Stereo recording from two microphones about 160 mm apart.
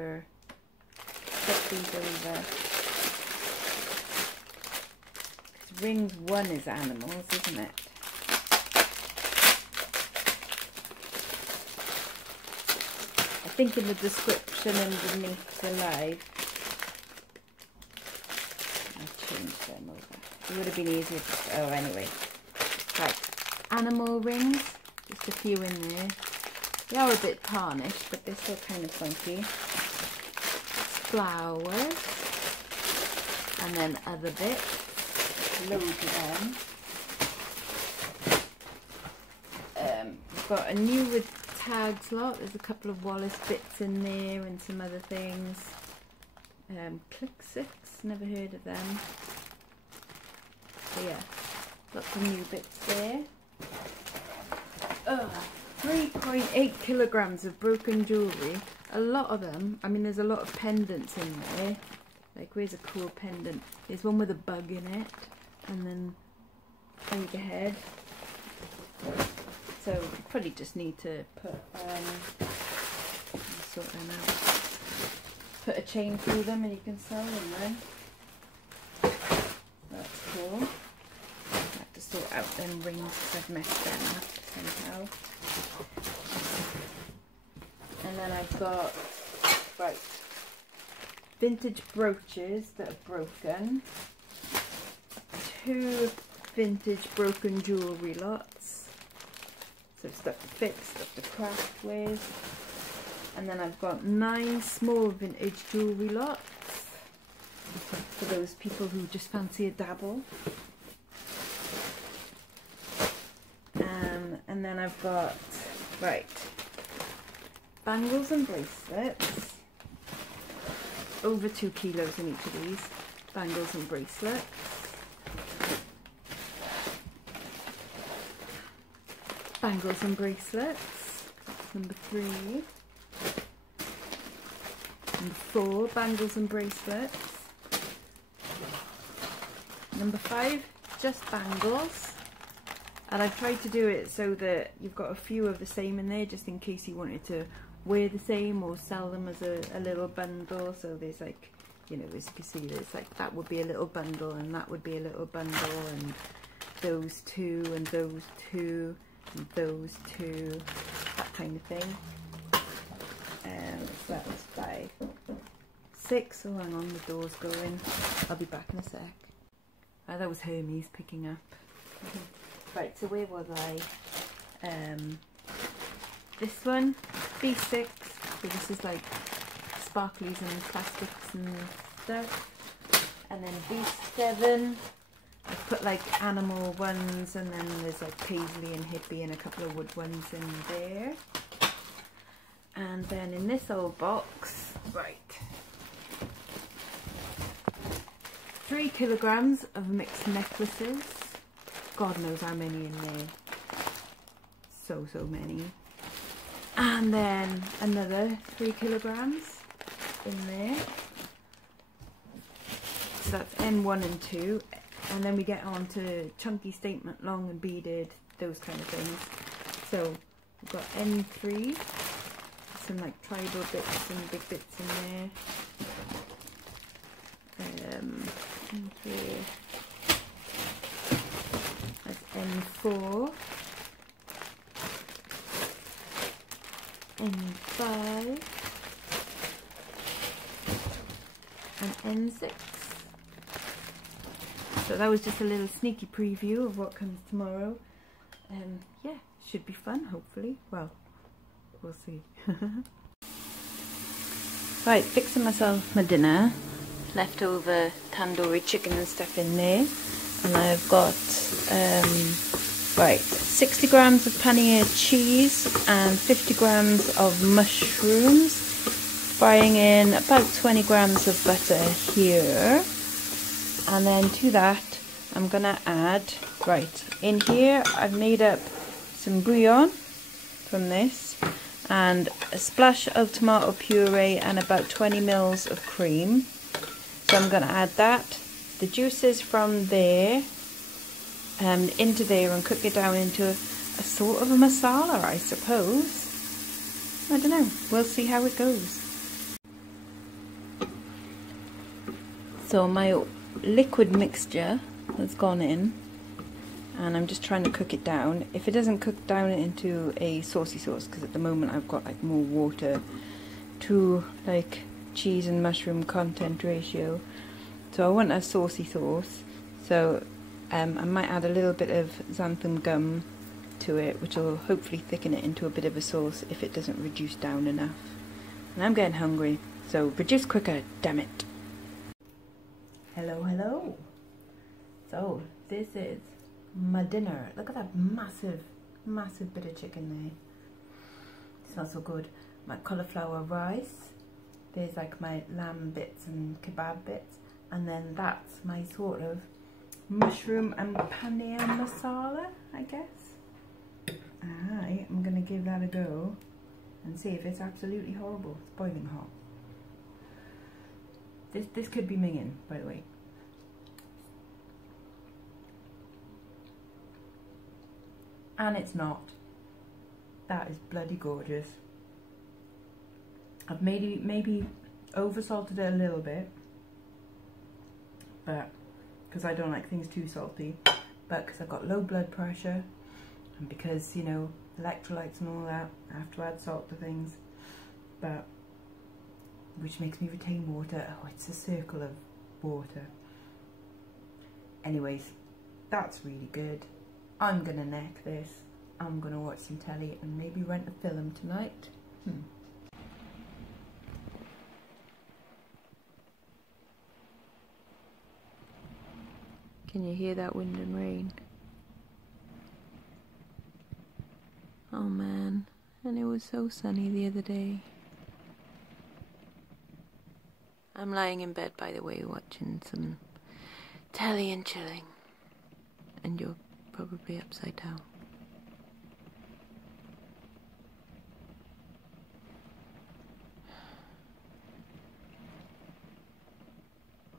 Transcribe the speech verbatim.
put these over. Ring one is animals, isn't it? I think in the description underneath below, I changed them over. It would have been easier to, oh anyway. Right, animal rings, just a few in there. They are a bit tarnished, but they're still kind of funky. Flowers, and then other bits. Loads of them. Um, we've got a new with tags lot. There's a couple of Wallace bits in there and some other things. Um, Click Six, never heard of them. So yeah, lots of new bits there. Oh, three point eight kilograms of broken jewellery. A lot of them. I mean, there's a lot of pendants in there. Like, where's a cool pendant? There's one with a bug in it. And then tiger head. So we probably just need to put um, sort them out. Put a chain through them and you can sell them then. That's cool. I have to sort out them rings because I've messed them up somehow. And then I've got right vintage brooches that are broken. Two vintage broken jewellery lots, so stuff to fix, stuff to craft with. And then I've got nine small vintage jewellery lots for those people who just fancy a dabble. Um, and then I've got, right, bangles and bracelets, over two kilos in each of these, bangles and bracelets. Bangles and bracelets, that's number three. Number four, bangles and bracelets. Number five, just bangles. And I've tried to do it so that you've got a few of the same in there, just in case you wanted to wear the same or sell them as a, a little bundle. So there's like, you know, as you can see, there's like, that would be a little bundle and that would be a little bundle, and those two and those two. And those two, that kind of thing. Um, so that was five. Six, oh hang on, the door's going. I'll be back in a sec. Oh, that was Hermes picking up. Right, so where was I? Um, this one, B six. So this is like sparklies and plastics and stuff. And then B seven. I've put like animal ones, and then there's like paisley and hippie and a couple of wood ones in there. And then in this old box, right, three kilograms of mixed necklaces. God knows how many in there. So, so many. And then another three kilograms in there. So that's N one and two. And then we get on to chunky statement, long and beaded, those kind of things. So We've got N three, some like tribal bits and big bits in there. Um, okay. That's N four, N five, and N six. So that was just a little sneaky preview of what comes tomorrow. Um, yeah, should be fun, hopefully. Well, we'll see. Right, fixing myself my dinner. Leftover tandoori chicken and stuff in there. And I've got, um, right, sixty grams of paneer cheese and fifty grams of mushrooms. Frying in about twenty grams of butter here. And then to that, I'm gonna add, right, in here I've made up some bouillon from this, and a splash of tomato puree and about twenty mils of cream. So I'm gonna add that, the juices from there, um, into there and cook it down into a, a sort of a masala, I suppose. I don't know, we'll see how it goes. So my liquid mixture has gone in and I'm just trying to cook it down. If it doesn't cook down into a saucy sauce, because at the moment I've got like more water to like cheese and mushroom content ratio, so I want a saucy sauce, so um, I might add a little bit of xanthan gum to it, which will hopefully thicken it into a bit of a sauce if it doesn't reduce down enough. And I'm getting hungry, so reduce quicker, damn it. Hello, hello. So this is my dinner. Look at that massive, massive bit of chicken there. It smells so good. My cauliflower rice. There's like my lamb bits and kebab bits. And then that's my sort of mushroom and paneer masala, I guess. I am gonna give that a go and see if it's absolutely horrible. It's boiling hot. This, this could be minging, by the way. And it's not. That is bloody gorgeous. I've maybe, maybe over salted it a little bit, but because I don't like things too salty, but because I've got low blood pressure and because, you know, electrolytes and all that, I have to add salt to things. But which makes me retain water. Oh, it's a circle of water. Anyways, that's really good. I'm gonna neck this. I'm gonna watch some telly and maybe rent a film tonight. Hmm. Can you hear that wind and rain? Oh man, and it was so sunny the other day. I'm lying in bed, by the way, watching some telly and chilling. And you're probably upside down.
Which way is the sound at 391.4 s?
15° left (ahead or behind).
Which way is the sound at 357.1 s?
15° left (ahead or behind).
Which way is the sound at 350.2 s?
15° left (ahead or behind).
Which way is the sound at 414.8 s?
Centre (ahead or behind).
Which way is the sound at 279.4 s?
5° left (ahead or behind).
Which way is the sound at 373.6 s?
15° left (ahead or behind).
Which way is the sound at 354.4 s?
20° left (ahead or behind).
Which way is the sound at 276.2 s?
Centre (ahead or behind).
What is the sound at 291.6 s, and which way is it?
Speech, 5° left (ahead or behind).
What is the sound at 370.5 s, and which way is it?
Speech, 20° left (ahead or behind).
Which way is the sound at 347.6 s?
20° left (ahead or behind).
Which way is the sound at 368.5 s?
15° left (ahead or behind).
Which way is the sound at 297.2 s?
Centre (ahead or behind).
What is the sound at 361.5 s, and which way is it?
Dishes, 15° left (ahead or behind).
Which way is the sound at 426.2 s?
5° right (ahead or behind).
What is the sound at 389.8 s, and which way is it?
Speech, 15° left (ahead or behind).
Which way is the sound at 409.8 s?
5° right (ahead or behind).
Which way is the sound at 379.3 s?
15° left (ahead or behind).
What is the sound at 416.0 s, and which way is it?
Speech, centre (ahead or behind).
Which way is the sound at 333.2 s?
15° left (ahead or behind).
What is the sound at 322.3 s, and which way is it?
Speech, centre (ahead or behind).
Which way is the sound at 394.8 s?
20° left (ahead or behind).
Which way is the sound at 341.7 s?
15° left (ahead or behind).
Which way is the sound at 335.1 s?
15° left (ahead or behind).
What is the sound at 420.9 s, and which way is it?
Speech, 5° right (ahead or behind).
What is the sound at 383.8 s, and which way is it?
Speech, 15° left (ahead or behind).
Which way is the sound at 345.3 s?
20° left (ahead or behind).